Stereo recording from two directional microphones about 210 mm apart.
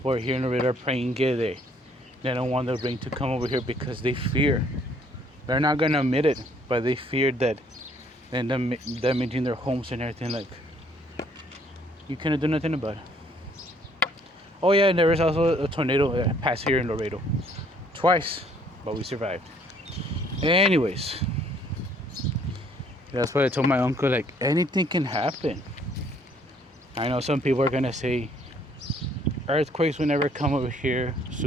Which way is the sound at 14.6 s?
25° right (ahead or behind).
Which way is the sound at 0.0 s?
25° right (ahead or behind).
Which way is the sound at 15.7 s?
25° right (ahead or behind).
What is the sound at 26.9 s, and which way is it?
Speech, 30° right (ahead or behind).